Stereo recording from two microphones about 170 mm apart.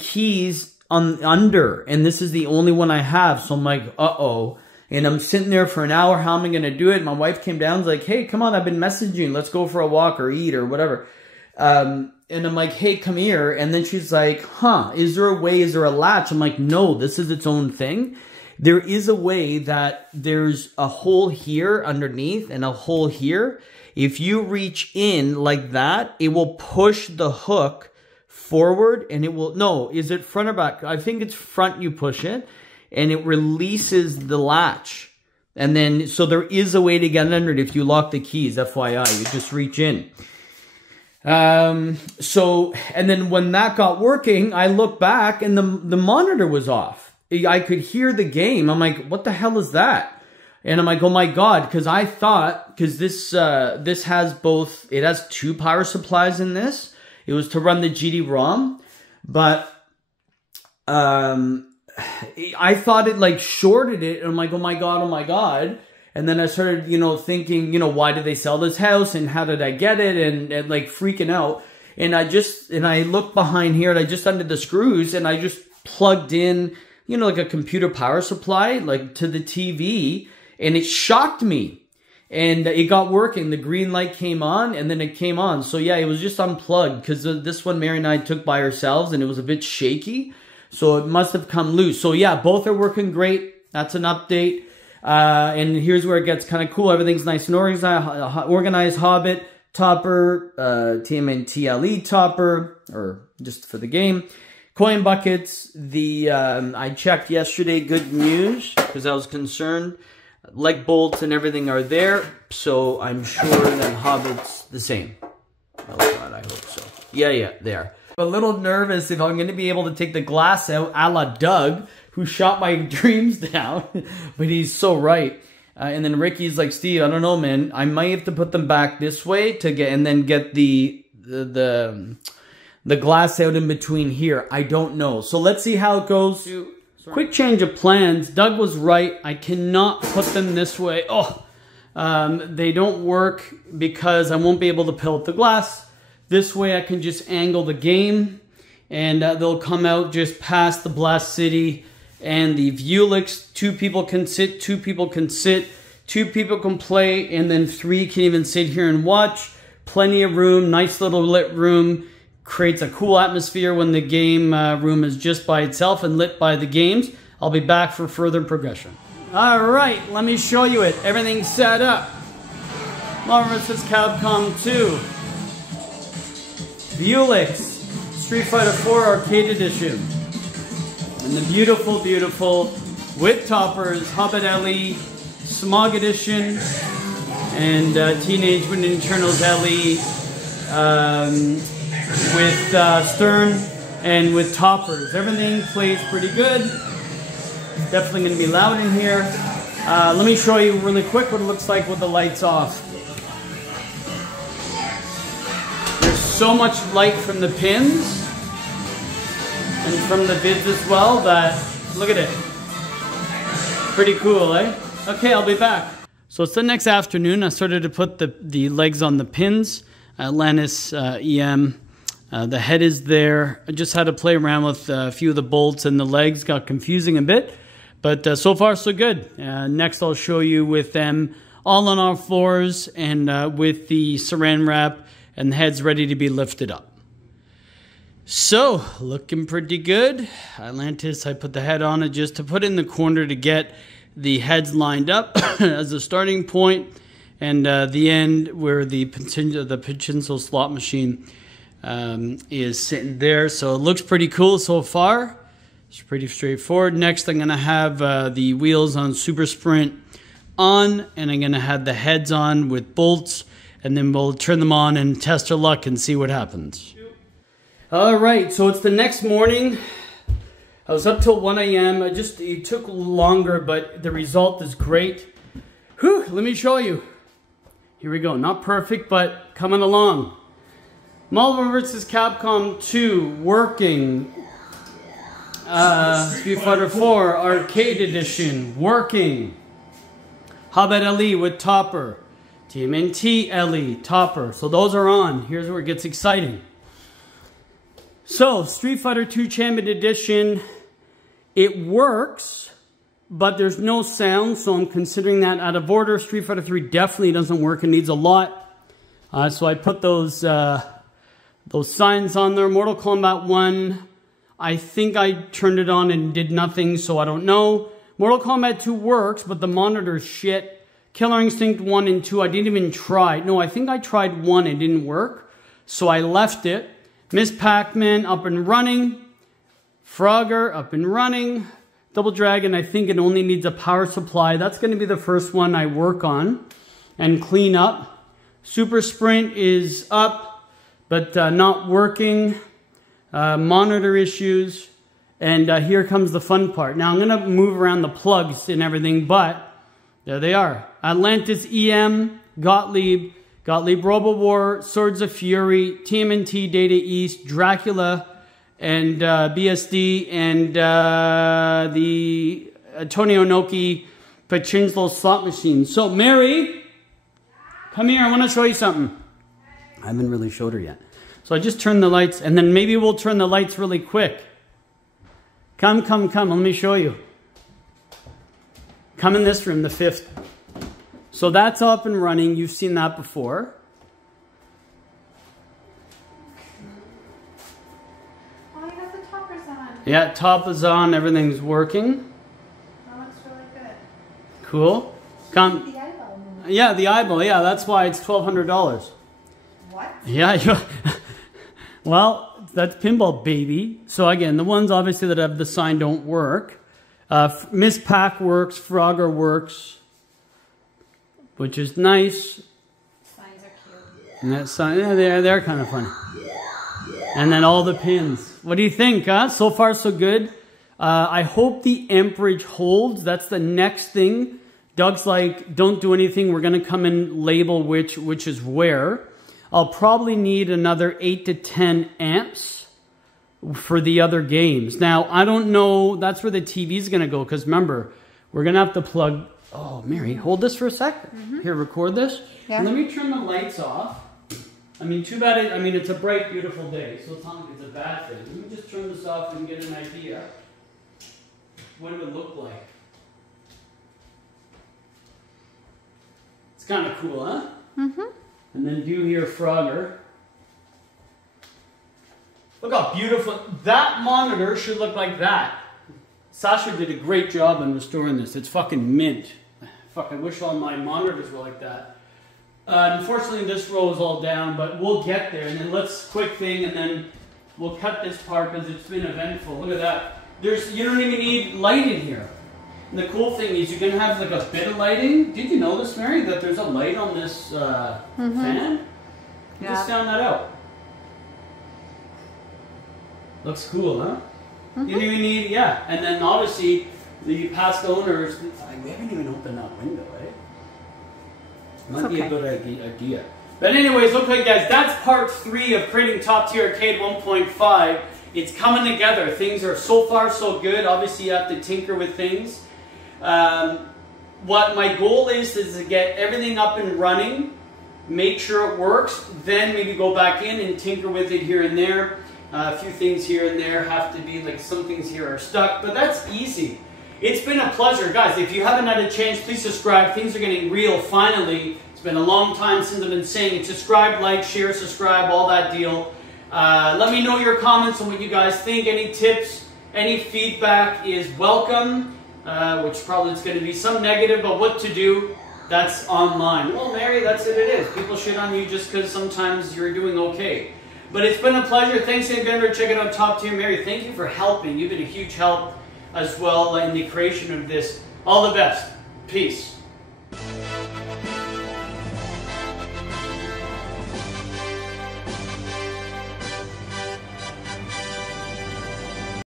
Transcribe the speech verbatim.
keys on under, and this is the only one I have. So I'm like, uh-oh. And I'm sitting there for an hour. How am I going to do it? My wife came down and was like, hey, come on, I've been messaging. Let's go for a walk or eat or whatever. Um, and I'm like, hey, come here. And then she's like, huh, is there a way? Is there a latch? I'm like, no, this is its own thing. There is a way that there's a hole here underneath and a hole here. If you reach in like that, it will push the hook forward and it will, no, is it front or back? I think it's front you push it. And it releases the latch. And then, so there is a way to get under it if you lock the keys, F Y I. You just reach in. Um, so, and then when that got working, I looked back and the, the monitor was off. I could hear the game. I'm like, what the hell is that? And I'm like, oh my God, because I thought, because this, uh, this has both, it has two power supplies in this. It was to run the G D ROM, but, um... I thought it like shorted it, and I'm like, oh my God, oh my God. And then I started, you know, thinking, you know, why did they sell this house and how did I get it, and, and like freaking out. And I just, and I looked behind here and I just undid the screws and I just plugged in, you know, like a computer power supply, like to the T V, and it shocked me. And it got working. The green light came on and then it came on. So yeah, it was just unplugged because this one Mary and I took by ourselves and it was a bit shaky. So it must have come loose. So yeah, both are working great. That's an update. Uh, and here's where it gets kind of cool. Everything's nice and organized. Organized Hobbit topper, uh, T M N T L E topper, or just for the game. Coin buckets. The um, I checked yesterday. Good news, because I was concerned. Leg bolts and everything are there. So I'm sure that Hobbit's the same. Oh God, I hope so. Yeah, yeah, they are. A little nervous if I'm going to be able to take the glass out a la Doug, who shot my dreams down. But he's so right. Uh, and then Ricky's like, Steve, I don't know, man. I might have to put them back this way to get, and then get the, the, the, the glass out in between here. I don't know. So let's see how it goes. Sorry. Quick change of plans. Doug was right. I cannot put them this way. Oh, um, they don't work because I won't be able to pelt the glass. This way I can just angle the game, and uh, they'll come out just past the Blast City and the Vuelix. Two people can sit, two people can sit, two people can play, and then three can even sit here and watch. Plenty of room, nice little lit room. creates a cool atmosphere when the game uh, room is just by itself and lit by the games. I'll be back for further progression. All right, let me show you it. Everything's set up. Marvel versus. Capcom two. Bulyx Street Fighter four Arcade Edition. And the beautiful, beautiful with toppers Hobbit Alley Smog Edition and uh, Teenage Mutant Ninja Turtles Alley um, with uh, Stern and with toppers. Everything plays pretty good. Definitely going to be loud in here. Uh, let me show you really quick what it looks like with the lights off. There's so much light from the pins and from the vids as well that, look at it. Pretty cool, eh? Okay, I'll be back. So it's the next afternoon. I started to put the, the legs on the pins. Atlantis uh, E M. Uh, the head is there. I just had to play around with a few of the bolts and the legs. Got confusing a bit. But uh, so far, so good. Uh, next, I'll show you with them all on our floors and uh, with the saran wrap and the heads ready to be lifted up. So, looking pretty good. Atlantis, I put the head on it just to put it in the corner to get the heads lined up as a starting point, and uh, the end where the Pachinko, the Pachinko slot machine um, is sitting there. So it looks pretty cool so far. It's pretty straightforward. Next, I'm going to have uh, the wheels on Super Sprint on, and I'm going to have the heads on with bolts, and then we'll turn them on and test our luck and see what happens. All right, so it's the next morning. I was up till one A M I just, it took longer, but the result is great. Whew, let me show you. Here we go. Not perfect, but coming along. Marvel versus. Capcom two working. Uh, Street Fighter four Arcade Edition working. Hobbit Alley with topper. T M N T Alley topper. So those are on. Here's where it gets exciting. So Street Fighter two Champion Edition It works, but there's no sound, so I'm considering that out of order. Street Fighter three definitely doesn't work. It needs a lot. Uh, so I put those, uh, those signs on there. Mortal Kombat one, I think I turned it on and did nothing, so I don't know. Mortal Kombat two works, but the monitor's shit. Killer Instinct one and two, I didn't even try. No, I think I tried one, it didn't work. So I left it. Miss Pac-Man up and running. Frogger up and running. Double Dragon, I think it only needs a power supply. That's going to be the first one I work on and clean up. Super Sprint is up, but uh, not working. Uh, monitor issues. And uh, here comes the fun part. Now I'm going to move around the plugs and everything, but there they are. Atlantis E M, Gottlieb, Gottlieb RoboWar, Swords of Fury, T M N T Data East, Dracula, and uh, B S D, and uh, the uh, Tony Onoki Pachinko slot machine. So, Mary, come here. I want to show you something. I haven't really showed her yet. So I just turned the lights, and then maybe we'll turn the lights really quick. Come, come, come. Let me show you. Come in this room, the fifth. So that's up and running. You've seen that before. Oh, you have the toppers on. Yeah, top is on. Everything's working. That looks really good. Cool. Come. The eyeball movie. Yeah, the eyeball. Yeah, that's why it's twelve hundred dollars. What? Yeah. You, well, that's Pinball Baby. So again, the ones obviously that have the sign don't work. Uh, Miss Pac works, Frogger works, which is nice. Signs are cute. And that sign, yeah, they're, they're kind of fun. And then all the pins. What do you think, huh? So far, so good. Uh, I hope the amperage holds. That's the next thing. Doug's like, don't do anything. We're going to come and label which, which is where. I'll probably need another eight to ten amps. For the other games. Now, I don't know, that's where the T V is going to go, because remember, we're going to have to plug... Oh, Mary, hold this for a sec. Mm-hmm. Here, record this. Yeah. Let me turn the lights off. I mean, too bad, it, I mean, it's a bright, beautiful day, so it's not like it's a bad thing. Let me just turn this off and get an idea what it would look like. It's kind of cool, huh? Mm-hmm. And then do here, Frogger. Look how beautiful. That monitor should look like that. Sasha did a great job on restoring this. It's fucking mint. Fuck, I wish all my monitors were like that. Uh, unfortunately, this row is all down, but we'll get there. And then let's, quick thing, and then we'll cut this part because it's been eventful. Look at that. There's, you don't even need lighting here. And the cool thing is you can have like a bit of lighting. Did you notice, Mary, that there's a light on this uh, mm-hmm. fan? Yeah. Just found that out. Looks cool, huh? Mm-hmm. You don't even need, yeah. And then obviously, the past owners, we haven't even opened that window, eh? Might okay. be a good idea. But anyways, okay guys, that's part three of creating Top Tier Arcade one point five. It's coming together. Things are so far so good. Obviously, you have to tinker with things. Um, what my goal is, is to get everything up and running, make sure it works, then maybe go back in and tinker with it here and there. Uh, a few things here and there have to be, like some things here are stuck, but that's easy. It's been a pleasure. Guys, if you haven't had a chance, please subscribe. Things are getting real finally. It's been a long time since I've been saying it. Subscribe, like, share, subscribe, all that deal. Uh, let me know your comments on what you guys think. Any tips, any feedback is welcome, uh, which probably is going to be some negative, but what to do, that's online. Well, Mary, that's what it is. People shit on you just because sometimes you're doing okay. But it's been a pleasure. Thanks again for checking out Top Tier. Mary, thank you for helping. You've been a huge help as well in the creation of this. All the best. Peace.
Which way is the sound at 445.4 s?
65° right (ahead or behind).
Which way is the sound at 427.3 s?
10° left (ahead or behind).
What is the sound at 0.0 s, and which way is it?
Speech, 10° left (ahead or behind).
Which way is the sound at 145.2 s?
10° left (ahead or behind).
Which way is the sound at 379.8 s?
20° left (ahead or behind).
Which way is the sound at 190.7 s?
10° left (ahead or behind).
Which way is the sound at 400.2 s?
5° left (ahead or behind).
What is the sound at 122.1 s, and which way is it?
Speech, 10° left (ahead or behind).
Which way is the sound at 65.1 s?
25° left (ahead or behind).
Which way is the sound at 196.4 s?
25° left (ahead or behind).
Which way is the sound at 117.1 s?
10° left (ahead or behind).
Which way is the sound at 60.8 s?
15° left (ahead or behind).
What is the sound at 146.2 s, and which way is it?
Speech, 5° right (ahead or behind).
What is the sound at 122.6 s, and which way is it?
Speech, centre (ahead or behind).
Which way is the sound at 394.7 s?
10° left (ahead or behind).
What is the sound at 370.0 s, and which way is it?
A man's voice, 20° left (ahead or behind).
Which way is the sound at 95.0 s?
10° left (ahead or behind).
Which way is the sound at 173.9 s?
5° left (ahead or behind).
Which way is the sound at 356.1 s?
5° left (ahead or behind).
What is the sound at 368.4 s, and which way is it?
A man's voice, 15° left (ahead or behind).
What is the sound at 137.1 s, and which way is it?
Speech, 10° left (ahead or behind).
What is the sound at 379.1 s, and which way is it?
A man's voice, 15° left (ahead or behind).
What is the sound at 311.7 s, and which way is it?
Speech, 5° left (ahead or behind).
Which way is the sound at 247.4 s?
5° right (ahead or behind).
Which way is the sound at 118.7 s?
10° left (ahead or behind).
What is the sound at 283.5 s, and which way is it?
Speech, 20° left (ahead or behind).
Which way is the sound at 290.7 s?
Centre (ahead or behind).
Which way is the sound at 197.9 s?
15° left (ahead or behind).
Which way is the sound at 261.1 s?
Centre (ahead or behind).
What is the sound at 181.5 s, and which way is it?
A man's voice, 20° left (ahead or behind).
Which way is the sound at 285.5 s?
25° left (ahead or behind).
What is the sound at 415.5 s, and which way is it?
Speech, 15° left (ahead or behind).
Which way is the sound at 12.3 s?
25° left (ahead or behind).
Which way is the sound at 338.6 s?
5° left (ahead or behind).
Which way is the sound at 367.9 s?
30° left (ahead or behind).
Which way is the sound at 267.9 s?
10° left (ahead or behind).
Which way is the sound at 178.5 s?
10° left (ahead or behind).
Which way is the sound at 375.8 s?
15° left (ahead or behind).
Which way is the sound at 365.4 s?
25° left (ahead or behind).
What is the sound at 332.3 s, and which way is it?
A man's voice, 10° left (ahead or behind).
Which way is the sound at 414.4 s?
Centre (ahead or behind).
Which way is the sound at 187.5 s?
10° left (ahead or behind).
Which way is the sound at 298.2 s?
10° left (ahead or behind).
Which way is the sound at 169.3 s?
15° left (ahead or behind).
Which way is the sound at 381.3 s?
10° left (ahead or behind).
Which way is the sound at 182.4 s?
10° left (ahead or behind).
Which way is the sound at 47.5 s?
10° left (ahead or behind).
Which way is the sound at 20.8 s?
5° left (ahead or behind).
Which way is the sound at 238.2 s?
Centre (ahead or behind).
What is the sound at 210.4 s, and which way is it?
A man's voice, 5° left (ahead or behind).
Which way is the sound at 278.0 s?
10° left (ahead or behind).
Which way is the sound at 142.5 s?
10° left (ahead or behind).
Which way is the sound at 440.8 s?
10° right (ahead or behind).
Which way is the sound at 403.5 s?
10° left (ahead or behind).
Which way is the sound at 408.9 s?
20° left (ahead or behind).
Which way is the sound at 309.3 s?
25° left (ahead or behind).